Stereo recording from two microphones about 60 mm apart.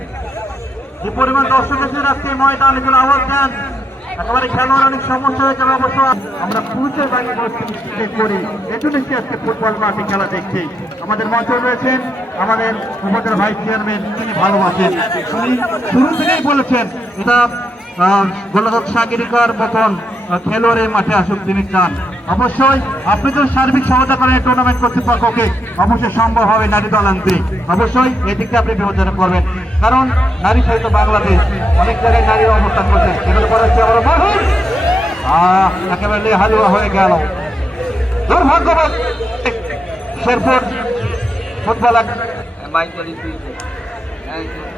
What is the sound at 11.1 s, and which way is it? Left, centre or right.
A man's voice, left.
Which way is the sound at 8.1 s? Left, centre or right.
Left.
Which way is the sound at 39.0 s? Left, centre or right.
Centre.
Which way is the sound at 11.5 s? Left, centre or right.
Left.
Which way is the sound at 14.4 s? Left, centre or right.
Left.